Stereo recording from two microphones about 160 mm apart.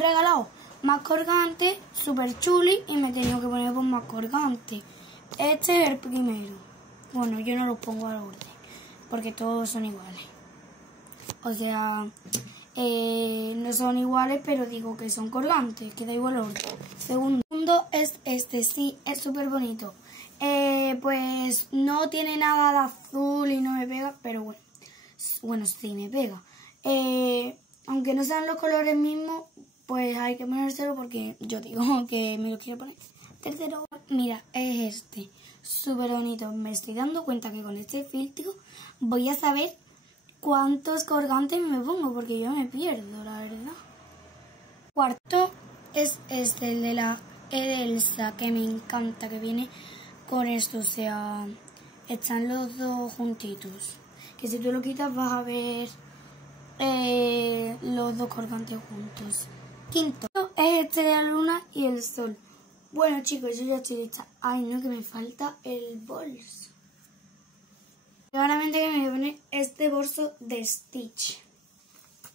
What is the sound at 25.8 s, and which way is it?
Speech, 20° left (ahead or behind).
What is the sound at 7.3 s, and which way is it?
Speech, 35° left (ahead or behind).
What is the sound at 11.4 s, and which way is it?
Speech, 25° left (ahead or behind).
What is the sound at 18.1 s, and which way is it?
Speech, 30° left (ahead or behind).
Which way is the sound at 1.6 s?
25° left (ahead or behind).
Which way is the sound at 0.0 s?
25° right (ahead or behind).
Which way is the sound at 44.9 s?
30° left (ahead or behind).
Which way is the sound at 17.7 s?
30° left (ahead or behind).